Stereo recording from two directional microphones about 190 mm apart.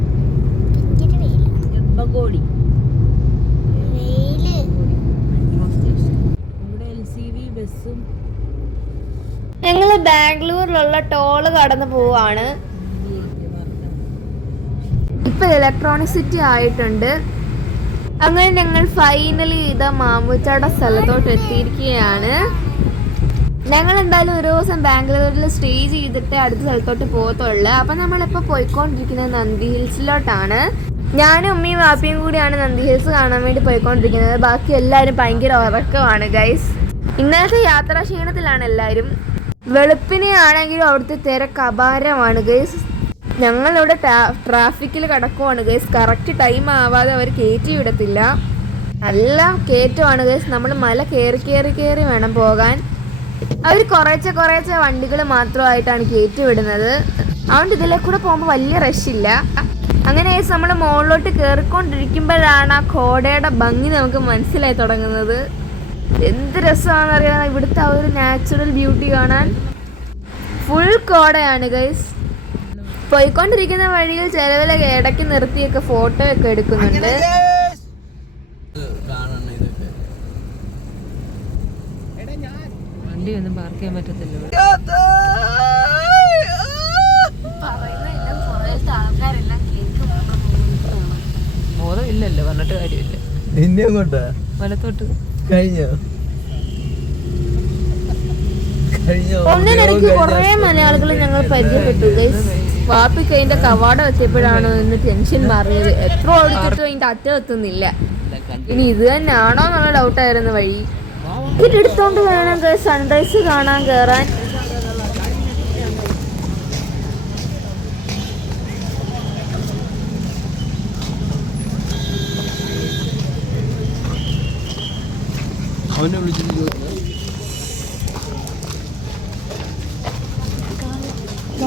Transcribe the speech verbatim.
ബഗോടി ഇവിടെ L C V ബസ്സും. ഞങ്ങള് ബാംഗ്ലൂരിലുള്ള ടോള് കടന്നു പോവാണ്. ഇപ്പൊ ഇലക്ട്രോണിക് സിറ്റി ആയിട്ടുണ്ട്. അങ്ങനെ ഞങ്ങൾ ഫൈനലി ഇതാ മാമുച്ചാടെ സ്ഥലത്തോട്ട് എത്തിയിരിക്കുകയാണ്. ഞങ്ങൾ എന്തായാലും ഒരു ദിവസം ബാംഗ്ലൂരിൽ സ്റ്റേ ചെയ്തിട്ട് അടുത്ത സ്ഥലത്തോട്ട് പോകത്തുള്ളു. അപ്പം നമ്മളിപ്പോൾ പോയിക്കൊണ്ടിരിക്കുന്നത് നന്ദി ഹിൽസിലോട്ടാണ്. ഞാനും ഉമ്മയും വാപ്പിയും കൂടിയാണ് നന്ദി ഹിൽസ് കാണാൻ വേണ്ടി പോയിക്കൊണ്ടിരിക്കുന്നത്. ബാക്കി എല്ലാവരും ഭയങ്കര ഉറക്കമാണ് ഗൈസ്. ഇന്നലത്തെ യാത്രാ ക്ഷീണത്തിലാണ് എല്ലാവരും. വെളുപ്പിനെ ആണെങ്കിലും അവിടുത്തെ തിരക്ക് അപാരമാണ് ഗൈസ്. ഞങ്ങളിവിടെ ട്രാഫിക്കിൽ കിടക്കുവാണ് ഗൈസ്. കറക്റ്റ് ടൈം ആവാതെ അവർ കയറ്റി വിടത്തില്ല. നല്ല കയറ്റമാണ് ഗൈസ്. നമ്മൾ മല കയറി കയറി കയറി വേണം പോകാൻ. അവർ കുറേശ്ശെ കുറേശ്ശെ വണ്ടികൾ മാത്രമായിട്ടാണ് കയറ്റി വിടുന്നത്. അതുകൊണ്ട് ഇതിലെ കൂടെ പോകുമ്പോൾ വലിയ റഷില്ല. അങ്ങനെ ഗൈസ് നമ്മൾ മുകളിലോട്ട് കയറിക്കൊണ്ടിരിക്കുമ്പോഴാണ് ആ കോടയുടെ ഭംഗി നമുക്ക് മനസ്സിലായി തുടങ്ങുന്നത്. എന്ത് രസമാണെന്ന് അറിയാം ഇവിടുത്തെ ആ ഒരു നാച്ചുറൽ ബ്യൂട്ടി കാണാൻ. Full കോടയാണ് guys. പോയിക്കൊണ്ടിരിക്കുന്ന വഴിയിൽ ചിലവിലെ ഇടയ്ക്ക് നിർത്തിയൊക്കെ ഫോട്ടോ ഒക്കെ എടുക്കുന്നുണ്ട്. വണ്ടി ഒന്നും പാർക്ക് ചെയ്യാൻ പറ്റത്തില്ല. ബോധം ഇല്ലല്ലോ, പറഞ്ഞിട്ട് കാര്യമില്ല. വലത്തോട്ട് കഴിഞ്ഞോ ഒന്നിനിടയ്ക്ക് കുറെ മലയാളികൾ ഞങ്ങൾ പരിചയപ്പെട്ടു ഗൈസ്. വാപ്പിക്ക് അതിന്റെ കവാട വെച്ചപ്പോഴാണ് ഇന്ന് ടെൻഷൻ മാറിയത്. എത്ര ഓടിച്ചിട്ടും അതിന്റെ അറ്റം എത്തുന്നില്ല. ഇനി ഇത് തന്നെയാണോ എന്നുള്ള ഡൗട്ടായിരുന്നു വഴി. ടിക്കറ്റ് എടുത്തോണ്ട് വേണം ഗൈസ് സൺറൈസ് കാണാൻ കയറാൻ. അവനെ വിളിച്ചിട്ട്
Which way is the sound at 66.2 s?
15° right (ahead or behind).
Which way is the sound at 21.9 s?
20° right (ahead or behind).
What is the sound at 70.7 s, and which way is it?
A woman's voice, 15° right (ahead or behind).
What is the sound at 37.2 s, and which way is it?
A woman's voice, 25° right (ahead or behind).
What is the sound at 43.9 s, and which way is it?
A woman's voice, 20° right (ahead or behind).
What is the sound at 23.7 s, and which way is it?
A woman's voice, 25° right (ahead or behind).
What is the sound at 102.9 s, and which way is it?
Speech, 25° right (ahead or behind).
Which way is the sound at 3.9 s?
30° left (ahead or behind).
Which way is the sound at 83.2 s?
Centre (ahead or behind).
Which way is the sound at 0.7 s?
30° left (ahead or behind).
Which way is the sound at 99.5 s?
25° right (ahead or behind).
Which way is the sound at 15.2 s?
20° right (ahead or behind).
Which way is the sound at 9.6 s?
35° right (ahead or behind).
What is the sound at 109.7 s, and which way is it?
A woman's voice, 15° right (ahead or behind).